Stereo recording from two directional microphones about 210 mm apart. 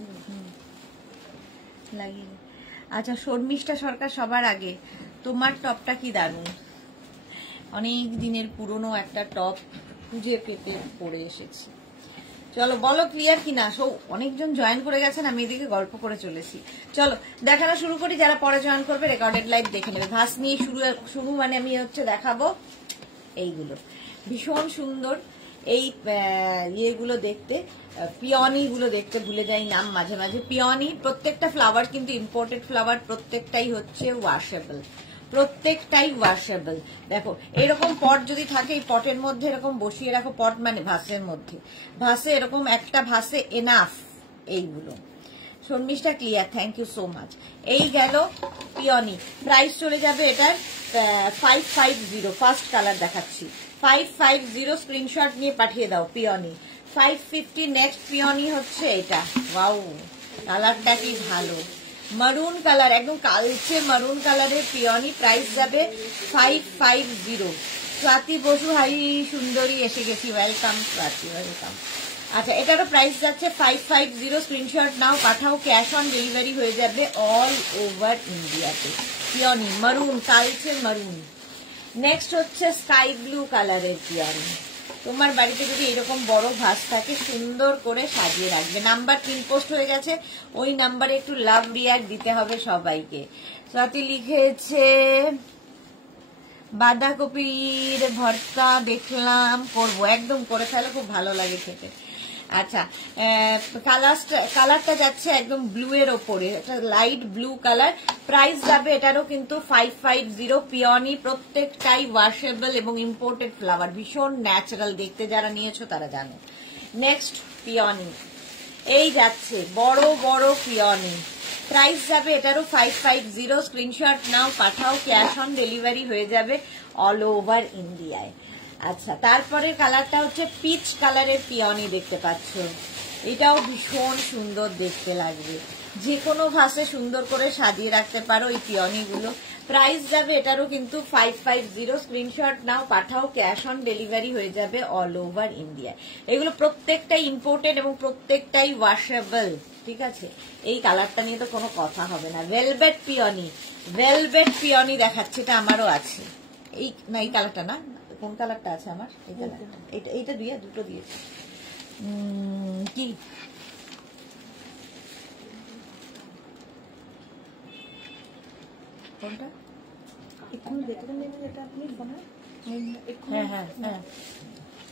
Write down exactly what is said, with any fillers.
লাগিয়ে। আচ্ছা, শর্মিষ্ঠা সরকার সবার আগে, তোমার টপটা কি দারুণ, অনেক দিনের পুরনো একটা টপ খুঁজে পেতে পরে এসেছি। চলো বলো ক্লিয়ার কিনা। সো অনেকজন জয়েন করে গেছেন, আমি এদিকে গল্প করে চলেছি। চলো দেখানো শুরু করি, যারা পরে জয়েন করবে রেকর্ডেড লাইভ দেখে নেবে। ভাস নিয়ে শুরু শুরু মানে আমি হচ্ছে দেখাবো এইগুলো, ভীষণ সুন্দর এই ইয়েগুলো দেখতে, পিওনি গুলো দেখতে ভুলে যাই নাম মাঝে মাঝে। পিওনি প্রত্যেকটা ফ্লাওয়ার কিন্তু ইম্পোর্টেড ফ্লাওয়ার, প্রত্যেকটাই হচ্ছে ওয়াশেবল, প্রত্যেকটাই ওয়াশেবল। দেখো এরকম পট যদি থাকে, এই পটের মধ্যে এরকম বসিয়ে রাখো, পট মানে ভাসের মধ্যে, ভাসে এরকম একটা ভাসে এনাফ এইগুলো। Sharmistha clear, thank you so much. এই গেল পিওনি, প্রাইস চলে যাবে এটার five five zero. First colour দেখাচ্ছি, ফাইভ ফাইভ জিরো, স্ক্রিনশট নিয়ে পাঠিয়ে দাও peony. Five fifty next peony হচ্ছে এটা। ওয়াও, কালারটা কি ভালো, মারুন কালার, একদম কালচে মারুন কালারের পিওনি। প্রাইস যাবে five five zero. Swati Basu high সুন্দরী এসে গেছি, ওয়েলকাম স্বাতি, ওয়েলকাম। আচ্ছা, এটারও প্রাইস যাচ্ছে five five zero. Screenshot now, Pathao, cash on delivery হয়ে যাবে অল ওভার ইন্ডিয়াতে। পিওনি মারুন, কালচে মারুন। নেক্সট হচ্ছে স্কাই ব্লু কালারের পিওনি। তোমার বাড়িতে যদি এরকম বড় ভাস থাকে, সুন্দর করে সাজিয়ে রাখবে। নাম্বার পিন পোস্ট হয়ে গেছে, ওই নাম্বারে একটু লাভ রিয়াক্ট দিতে হবে সবাইকে। স্বাতি লিখেছে বাঁধাকপির ভর্তা দেখলাম, করবো, একদম করে ফেলে, খুব ভালো লাগে খেতে। আচ্ছা, কালারটা কালারটা যাচ্ছে একদম ব্লু এর ওপরে, এটা লাইট ব্লু কালার। প্রাইস যাবে এটারও কিন্তু ফাইভ ফাইভ জিরো। পিওনি প্রত্যেকটাই ওয়াশেবল এবং ইম্পোর্টেড ফ্লাওয়ার, ভীষণ ন্যাচারাল দেখতে, যারা নিয়েছো তারা জানো। নেক্সট পিওনি, এই যাচ্ছে বড় বড় পিওনি। প্রাইস যাবে এটারও five five zero. Screenshot now, Pathao, cash on delivery হয়ে যাবে অল ওভার ইন্ডিয়ায়। আচ্ছা, তারপরে কালারটা হচ্ছে পিচ কালারের পিওনি দেখতে পাচ্ছ, এটাও ভীষণ সুন্দর দেখতে লাগবে, যে কোনো ভাসে সুন্দর করে সাজিয়ে রাখতে পারো এই পিওনি গুলো। প্রাইস যাবে এটারও কিন্তু five five zero. Screenshot now, Pathao, cash on delivery হয়ে যাবে অল ওভার ইন্ডিয়া। এগুলো প্রত্যেকটাই ইম্পোর্টেড এবং প্রত্যেকটাই ওয়াশেবল, ঠিক আছে। এই কালারটা নিয়ে তো কোনো কথা হবে না। ভেলভেট পিওনি, ভেলভেট পিওনি দেখাচ্ছে, এটা আমারও আছে। এই না, এই কালারটা না, কোন কালারটা আছে আমার? এই কালারটা, এইটা এইটা দিয়ে দুটো দিয়েছে কি কোনটা? হ্যাঁ হ্যাঁ হ্যাঁ,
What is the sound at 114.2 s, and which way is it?
A woman's voice, 25° left (ahead or behind).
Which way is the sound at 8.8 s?
20° left (ahead or behind).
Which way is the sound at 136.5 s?
20° left (ahead or behind).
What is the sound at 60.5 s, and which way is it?
A woman's voice, 20° left (ahead or behind).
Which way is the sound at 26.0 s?
20° left (ahead or behind).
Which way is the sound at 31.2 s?
20° left (ahead or behind).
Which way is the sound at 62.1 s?
20° left (ahead or behind).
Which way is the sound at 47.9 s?
20° left (ahead or behind).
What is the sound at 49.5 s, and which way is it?
A woman's voice, 20° left (ahead or behind).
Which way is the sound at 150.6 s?
25° left (ahead or behind).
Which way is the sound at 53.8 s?
20° left (ahead or behind).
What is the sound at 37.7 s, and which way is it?
A woman's voice, 20° left (ahead or behind).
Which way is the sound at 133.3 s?
20° left (ahead or behind).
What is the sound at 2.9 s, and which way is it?
A woman's voice, 15° left (ahead or behind).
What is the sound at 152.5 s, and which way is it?
Speech, 15° left (ahead or behind).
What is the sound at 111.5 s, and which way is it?
A woman's voice, 20° left (ahead or behind).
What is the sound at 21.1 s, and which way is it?
A woman's voice, 20° left (ahead or behind).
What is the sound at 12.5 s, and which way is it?
A woman's voice, 20° left (ahead or behind).